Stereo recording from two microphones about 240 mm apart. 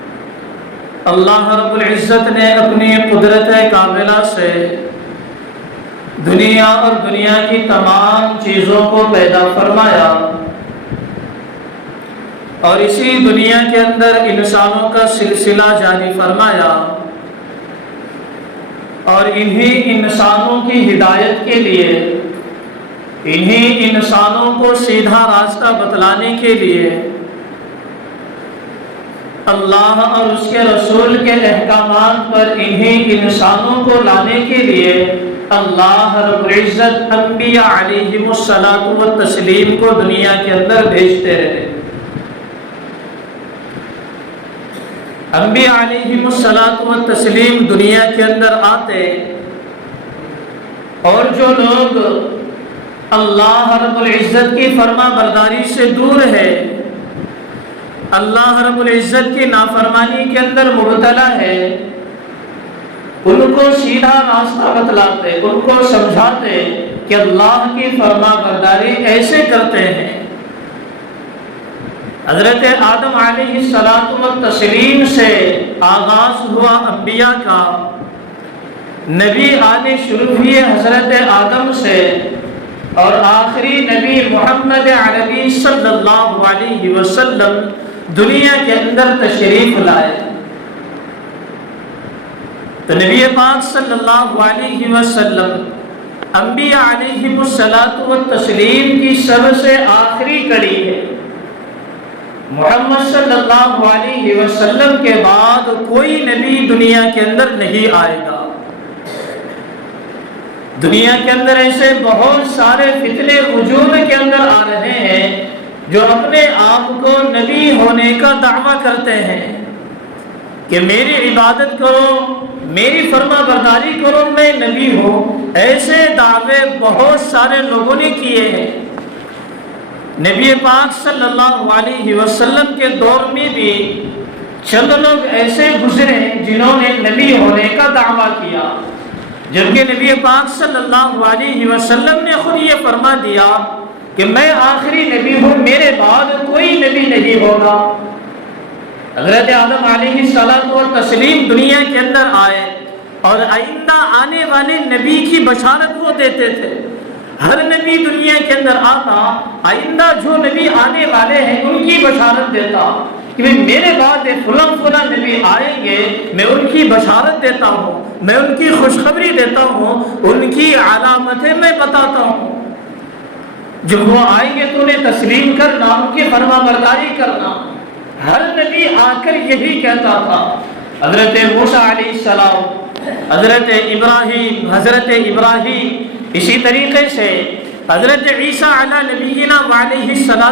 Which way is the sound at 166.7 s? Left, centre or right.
Left.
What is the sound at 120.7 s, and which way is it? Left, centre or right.
A man's voice, left.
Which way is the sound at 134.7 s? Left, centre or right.
Left.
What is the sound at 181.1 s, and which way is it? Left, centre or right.
A man's voice, left.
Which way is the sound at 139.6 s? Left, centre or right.
Left.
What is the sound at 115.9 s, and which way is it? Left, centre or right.
A man's voice, left.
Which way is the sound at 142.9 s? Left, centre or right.
Left.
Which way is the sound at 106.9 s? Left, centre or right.
Left.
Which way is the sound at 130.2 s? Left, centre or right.
Left.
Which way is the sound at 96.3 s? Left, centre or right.
Left.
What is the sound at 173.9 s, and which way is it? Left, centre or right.
A man's voice, left.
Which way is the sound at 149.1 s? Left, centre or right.
Left.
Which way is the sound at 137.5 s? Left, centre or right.
Left.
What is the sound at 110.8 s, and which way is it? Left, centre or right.
A man's voice, left.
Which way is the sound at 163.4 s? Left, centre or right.
Left.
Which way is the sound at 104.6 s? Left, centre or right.
Left.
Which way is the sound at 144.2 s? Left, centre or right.
Left.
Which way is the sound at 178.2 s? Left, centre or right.
Left.